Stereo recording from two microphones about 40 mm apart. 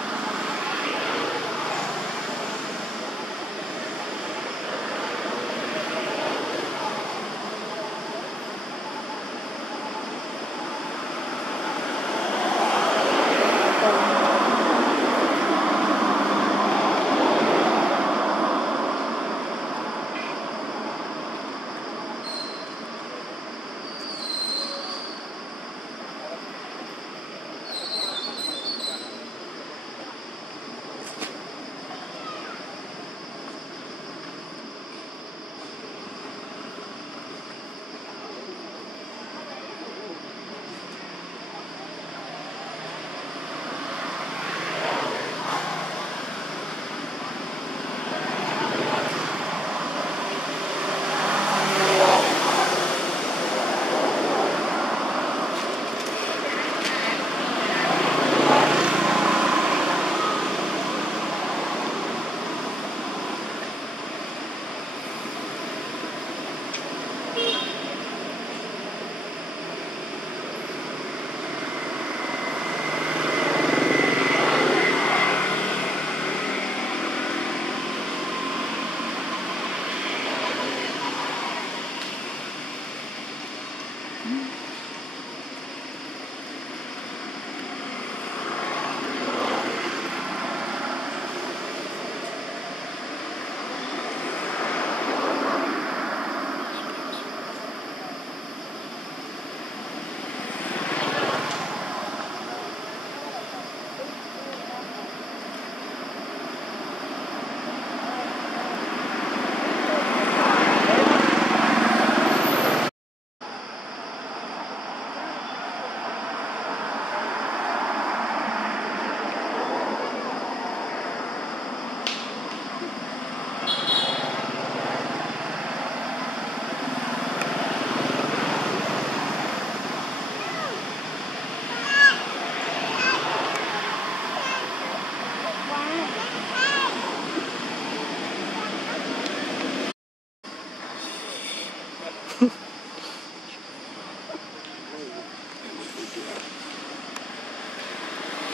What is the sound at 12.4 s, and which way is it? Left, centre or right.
Vehicle, left.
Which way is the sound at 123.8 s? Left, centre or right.
Left.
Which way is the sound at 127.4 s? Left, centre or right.
Centre.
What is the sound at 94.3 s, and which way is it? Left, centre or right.
Vehicle, left.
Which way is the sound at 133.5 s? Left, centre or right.
Right.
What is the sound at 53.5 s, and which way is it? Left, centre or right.
Waves, left.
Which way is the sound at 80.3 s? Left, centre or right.
Centre.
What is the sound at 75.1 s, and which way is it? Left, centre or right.
Vehicle, left.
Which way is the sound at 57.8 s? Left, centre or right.
Centre.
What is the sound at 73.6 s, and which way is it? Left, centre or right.
Vehicle, centre.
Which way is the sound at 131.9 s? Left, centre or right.
Left.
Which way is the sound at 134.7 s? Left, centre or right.
Right.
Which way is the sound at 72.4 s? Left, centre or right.
Right.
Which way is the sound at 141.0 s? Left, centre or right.
Left.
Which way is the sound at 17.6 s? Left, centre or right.
Right.